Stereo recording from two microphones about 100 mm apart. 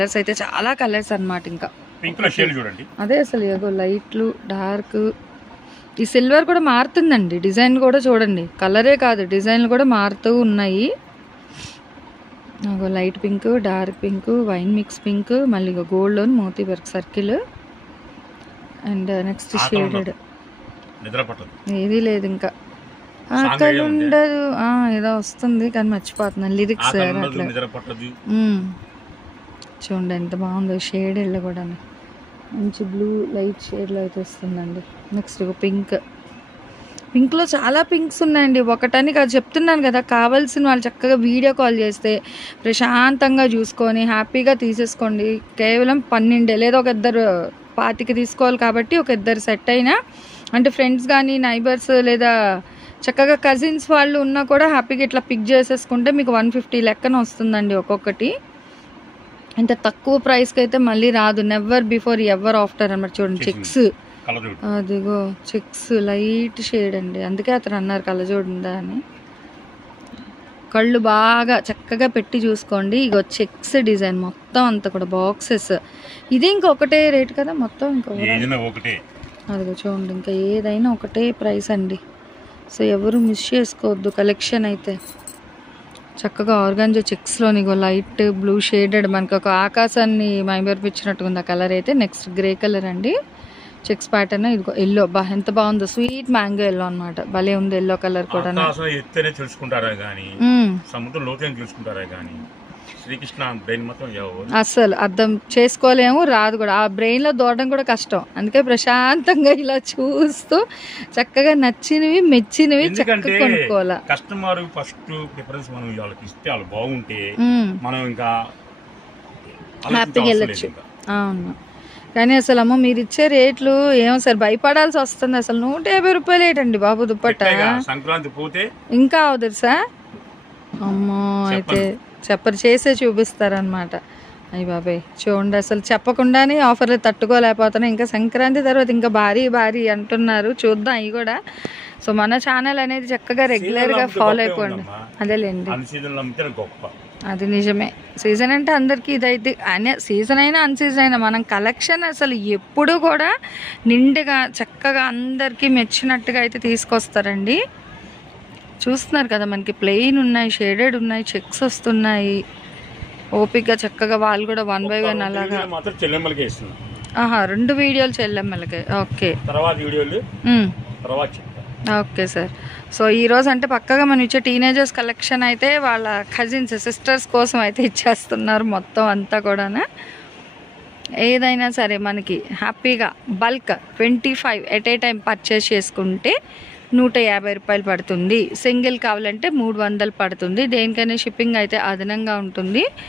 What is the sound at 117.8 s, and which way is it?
Speech, 20° right (ahead or behind).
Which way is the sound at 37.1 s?
20° right (ahead or behind).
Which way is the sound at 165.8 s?
30° right (ahead or behind).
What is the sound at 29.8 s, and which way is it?
Speech, centre (ahead or behind).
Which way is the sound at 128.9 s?
10° left (ahead or behind).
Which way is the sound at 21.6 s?
5° right (ahead or behind).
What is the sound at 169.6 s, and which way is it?
Speech, 30° right (ahead or behind).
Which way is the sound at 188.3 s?
10° right (ahead or behind).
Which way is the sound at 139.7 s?
10° right (ahead or behind).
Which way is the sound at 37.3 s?
35° right (ahead or behind).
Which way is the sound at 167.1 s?
20° right (ahead or behind).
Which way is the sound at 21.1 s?
5° right (ahead or behind).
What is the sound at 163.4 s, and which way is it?
Speech, 15° right (ahead or behind).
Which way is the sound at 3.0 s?
30° right (ahead or behind).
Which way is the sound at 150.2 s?
50° right (ahead or behind).